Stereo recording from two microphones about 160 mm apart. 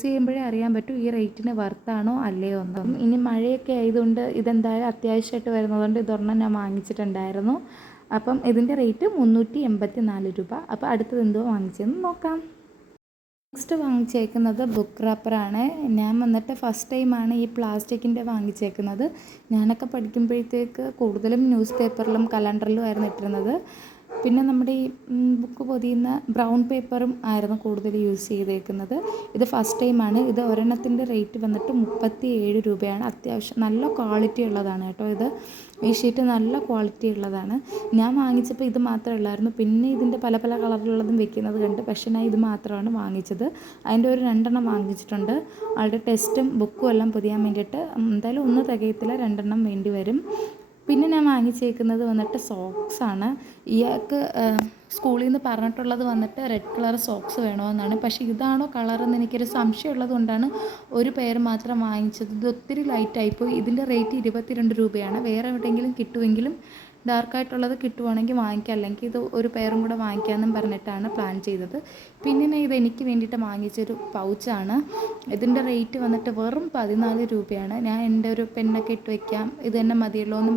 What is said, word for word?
ചെയ്യുമ്പോഴേ അറിയാൻ പറ്റും ഈ റേറ്റിന് വർത്താണോ അല്ലയോ എന്ന്. ഇനി മഴയൊക്കെ ആയതുകൊണ്ട് ഇതെന്തായാലും അത്യാവശ്യമായിട്ട് വരുന്നതുകൊണ്ട് ഇതൊരെണ്ണം ഞാൻ വാങ്ങിച്ചിട്ടുണ്ടായിരുന്നു. അപ്പം ഇതിൻ്റെ റേറ്റ് മുന്നൂറ്റി എൺപത്തി നാല് രൂപ. അപ്പോൾ അടുത്തത് എന്തോ വാങ്ങിച്ചതെന്ന് നോക്കാം. Next വാങ്ങിച്ചേക്കുന്നത് book റാപ്പറാണ്. ഞാൻ വന്നിട്ട് ഫസ്റ്റ് ടൈമാണ് ഈ പ്ലാസ്റ്റിക്കിൻ്റെ വാങ്ങിച്ചേക്കുന്നത്. ഞാനൊക്കെ പഠിക്കുമ്പോഴത്തേക്ക് കൂടുതലും ന്യൂസ് പേപ്പറിലും കലണ്ടറിലും ആയിരുന്നു ഇട്ടിരുന്നത്. പിന്നെ നമ്മുടെ ഈ ബുക്ക് പൊതിയുന്ന ബ്രൗൺ പേപ്പറും ആയിരുന്നു കൂടുതൽ യൂസ് ചെയ്തേക്കുന്നത്. ഇത് ഫസ്റ്റ് ടൈമാണ്. ഇത് ഒരെണ്ണത്തിൻ്റെ റേറ്റ് വന്നിട്ട് മുപ്പത്തി ഏഴ് രൂപയാണ്. അത്യാവശ്യം നല്ല ക്വാളിറ്റി ഉള്ളതാണ് കേട്ടോ. ഇത് ഈ ഷീറ്റ് നല്ല ക്വാളിറ്റി ഉള്ളതാണ്. ഞാൻ വാങ്ങിച്ചപ്പോൾ ഇത് മാത്രമേ ഉള്ളായിരുന്നു. പിന്നെ ഇതിൻ്റെ പല പല കളറിലുള്ളതും വെക്കുന്നത് കണ്ട് പക്ഷേ ഞാൻ ഇത് മാത്രമാണ് വാങ്ങിച്ചത്. അതിൻ്റെ ഒരു രണ്ടെണ്ണം വാങ്ങിച്ചിട്ടുണ്ട്. ആളുടെ ടെസ്റ്റും ബുക്കും എല്ലാം പൊതിയാൻ വേണ്ടിയിട്ട്. എന്തായാലും ഒന്ന് തികയത്തില്ല, രണ്ടെണ്ണം വേണ്ടി വരും. പിന്നെ ഞാൻ വാങ്ങിച്ചേക്കുന്നത് വന്നിട്ട് സോക്സാണ്. ഇയാൾക്ക് സ്കൂളിൽ നിന്ന് പറഞ്ഞിട്ടുള്ളത് വന്നിട്ട് റെഡ് കളർ സോക്സ് വേണമെന്നാണ്. പക്ഷേ ഇതാണോ കളറെന്ന് എനിക്കൊരു സംശയമുള്ളത് കൊണ്ടാണ് ഒരു പെയർ മാത്രം വാങ്ങിച്ചത്. ഇത് ഒത്തിരി ലൈറ്റായിപ്പോയി. ഇതിൻ്റെ റേറ്റ് ഇരുപത്തിരണ്ട് രൂപയാണ്. വേറെ എവിടെയെങ്കിലും കിട്ടുമെങ്കിലും ഡാർക്കായിട്ടുള്ളത് കിട്ടുവാണെങ്കിൽ വാങ്ങിക്കാം, അല്ലെങ്കിൽ ഇത് ഒരു പെയറും കൂടെ വാങ്ങിക്കാമെന്നും പറഞ്ഞിട്ടാണ് പ്ലാൻ ചെയ്തത്. പിന്നെ ഇത് എനിക്ക് വേണ്ടിയിട്ട് വാങ്ങിച്ചൊരു പൗച്ചാണ്. ഇതിൻ്റെ റേറ്റ് വന്നിട്ട് വെറും പതിനാല് രൂപയാണ്. ഞാൻ എൻ്റെ ഒരു പെണ്ണൊക്കെ ഇട്ട് വയ്ക്കാം, ഇത് തന്നെ മതിയല്ലോ എന്ന്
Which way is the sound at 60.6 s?
25° right (ahead or behind).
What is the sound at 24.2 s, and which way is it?
A woman's voice, 20° right (ahead or behind).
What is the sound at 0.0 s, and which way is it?
A woman's voice, 5° right (ahead or behind).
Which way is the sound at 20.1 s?
20° right (ahead or behind).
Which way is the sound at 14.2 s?
20° right (ahead or behind).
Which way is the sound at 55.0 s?
35° right (ahead or behind).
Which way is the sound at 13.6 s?
10° right (ahead or behind).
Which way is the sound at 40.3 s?
20° right (ahead or behind).